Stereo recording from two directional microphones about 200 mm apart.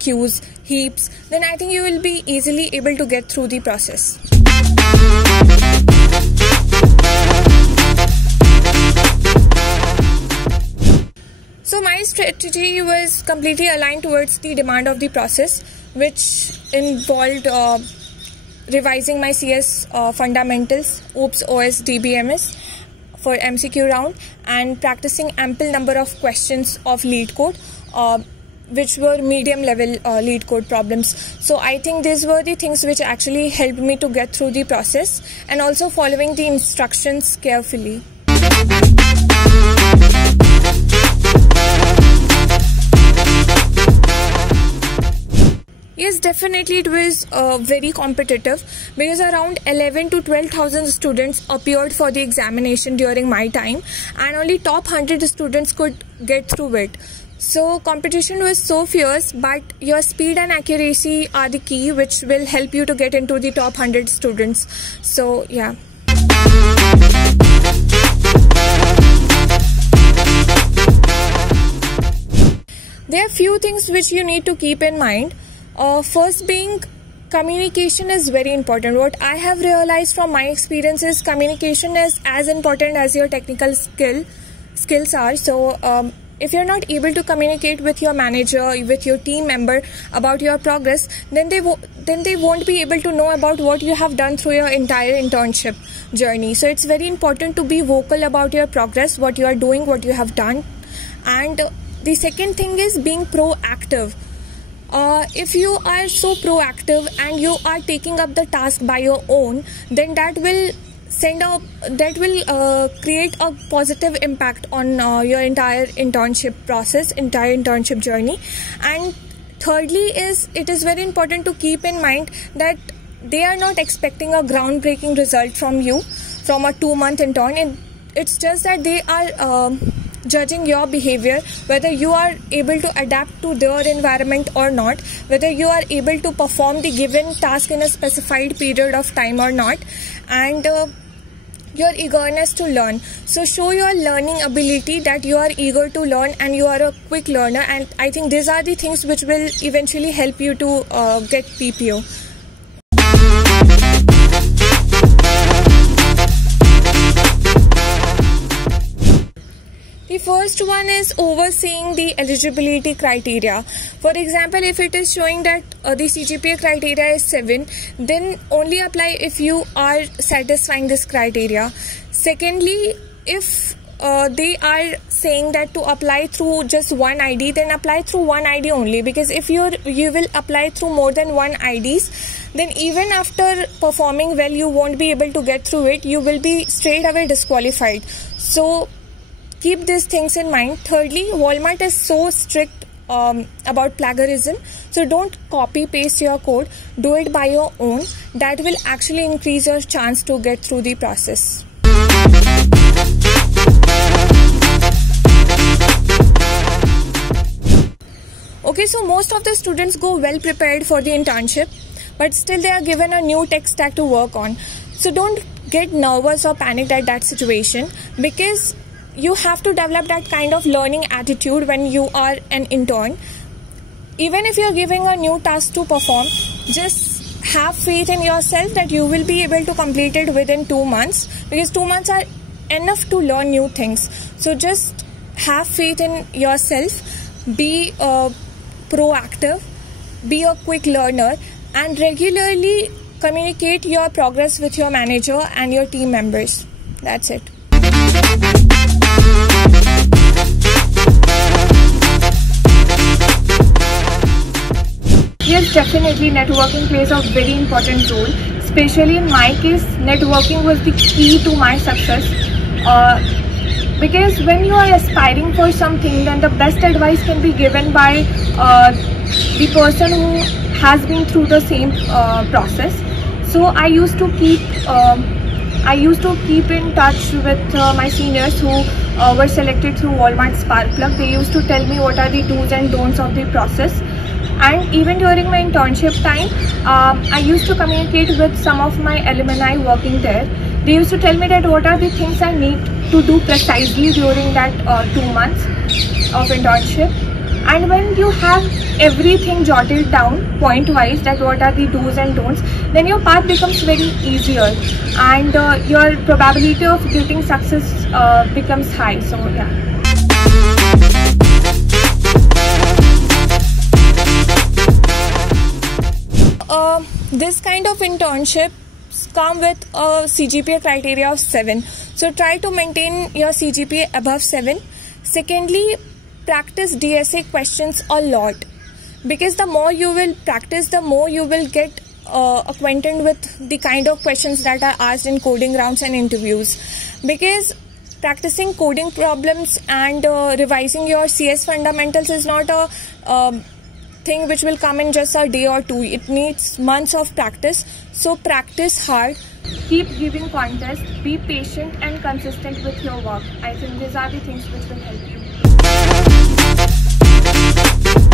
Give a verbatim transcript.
queues, heaps, then I think you will be easily able to get through the process. So my strategy was completely aligned towards the demand of the process, which involved uh, revising my C S uh, fundamentals, OOPS, O S, D B M S for M C Q round, and practicing ample number of questions of LeetCode, uh, which were medium level uh, LeetCode problems. So I think these were the things which actually helped me to get through the process, and also following the instructions carefully. Yes, definitely it was uh, very competitive, because around eleven to twelve thousand students appeared for the examination during my time, and only top one hundred students could get through it. So competition was so fierce, but your speed and accuracy are the key which will help you to get into the top one hundred students. So yeah. There are few things which you need to keep in mind. Uh, first being, communication is very important. What I have realized from my experience is communication is as important as your technical skill skills are. So um, if you're not able to communicate with your manager, with your team member about your progress, then they wo then they won't be able to know about what you have done through your entire internship journey. So it's very important to be vocal about your progress, what you are doing, what you have done. And uh, the second thing is being proactive. Uh, if you are so proactive and you are taking up the task by your own, then that will send up that will uh, create a positive impact on uh, your entire internship process, entire internship journey. And thirdly is, it is very important to keep in mind that they are not expecting a groundbreaking result from you from a two month intern. It, it's just that they are uh, judging your behavior, whether you are able to adapt to their environment or not, whether you are able to perform the given task in a specified period of time or not, and uh, your eagerness to learn. So show your learning ability, that you are eager to learn and you are a quick learner, and I think these are the things which will eventually help you to uh, get P P O. The first one is overseeing the eligibility criteria. For example, if it is showing that uh, the C G P A criteria is seven, then only apply if you are satisfying this criteria. Secondly, if uh, they are saying that to apply through just one I D, then apply through one I D only, because if you're, you will apply through more than one I Ds, then even after performing well, you won't be able to get through it. You will be straight away disqualified. So keep these things in mind. Thirdly, Walmart is so strict um, about plagiarism. So don't copy paste your code, do it by your own. That will actually increase your chance to get through the process. Okay, so most of the students go well prepared for the internship, but still they are given a new tech stack to work on. So don't get nervous or panicked at that situation, because you have to develop that kind of learning attitude when you are an intern. Even if you are giving a new task to perform, just have faith in yourself that you will be able to complete it within two months, because two months are enough to learn new things. So just have faith in yourself, be uh, proactive, be a quick learner, and regularly communicate your progress with your manager and your team members. That's it. Yes, definitely networking plays a very important role. Especially in my case, networking was the key to my success. Uh, because when you are aspiring for something, then the best advice can be given by uh, the person who has been through the same uh, process. So I used to keep um, I used to keep in touch with uh, my seniors who uh, were selected through Walmart Sparkplug. They used to tell me what are the do's and don'ts of the process. And even during my internship time, um, I used to communicate with some of my alumni working there. They used to tell me that what are the things I need to do precisely during that uh, two months of internship. And when you have everything jotted down point-wise, that what are the do's and don'ts, then your path becomes very easier, and uh, your probability of getting success uh, becomes high. So yeah. Uh, this kind of internships come with a C G P A criteria of seven. So try to maintain your C G P A above seven. Secondly, practice D S A questions a lot, because the more you will practice, the more you will get uh, acquainted with the kind of questions that are asked in coding rounds and interviews. Because practicing coding problems and uh, revising your C S fundamentals is not a um, thing which will come in just a day or two. It needs months of practice. So practice hard, keep giving contests, be patient and consistent with your work. I think these are the things which will help you.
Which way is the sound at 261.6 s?
5° left (ahead or behind).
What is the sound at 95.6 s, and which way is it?
A woman's voice, 45° left (ahead or behind).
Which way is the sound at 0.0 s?
45° left (ahead or behind).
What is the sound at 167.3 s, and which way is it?
A woman's voice, 50° left (ahead or behind).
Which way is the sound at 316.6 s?
35° left (ahead or behind).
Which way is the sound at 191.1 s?
40° left (ahead or behind).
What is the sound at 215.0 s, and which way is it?
A woman's voice, 35° left (ahead or behind).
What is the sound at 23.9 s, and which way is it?
A woman's voice, 40° left (ahead or behind).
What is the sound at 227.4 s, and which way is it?
A woman's voice, 45° left (ahead or behind).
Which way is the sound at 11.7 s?
50° left (ahead or behind).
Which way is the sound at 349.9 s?
5° left (ahead or behind).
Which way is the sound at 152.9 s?
Centre (ahead or behind).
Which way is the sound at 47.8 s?
45° left (ahead or behind).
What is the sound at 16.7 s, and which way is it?
A woman's voice, 45° left (ahead or behind).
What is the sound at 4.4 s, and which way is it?
Music, centre (ahead or behind).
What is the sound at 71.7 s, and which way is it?
Music, centre (ahead or behind).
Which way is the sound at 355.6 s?
Centre (ahead or behind).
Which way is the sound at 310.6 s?
Centre (ahead or behind).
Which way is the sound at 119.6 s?
45° left (ahead or behind).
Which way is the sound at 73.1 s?
40° left (ahead or behind).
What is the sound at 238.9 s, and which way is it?
A woman's voice, 40° left (ahead or behind).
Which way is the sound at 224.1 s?
35° left (ahead or behind).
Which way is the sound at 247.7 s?
Centre (ahead or behind).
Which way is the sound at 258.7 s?
5° left (ahead or behind).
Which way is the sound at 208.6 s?
40° left (ahead or behind).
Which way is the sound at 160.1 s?
45° left (ahead or behind).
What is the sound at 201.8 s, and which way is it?
Music, centre (ahead or behind).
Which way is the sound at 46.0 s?
55° left (ahead or behind).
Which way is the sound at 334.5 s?
40° left (ahead or behind).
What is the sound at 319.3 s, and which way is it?
A woman's voice, 30° left (ahead or behind).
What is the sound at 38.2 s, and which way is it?
Music, centre (ahead or behind).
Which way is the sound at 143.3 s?
45° left (ahead or behind).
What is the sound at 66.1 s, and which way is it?
Music, centre (ahead or behind).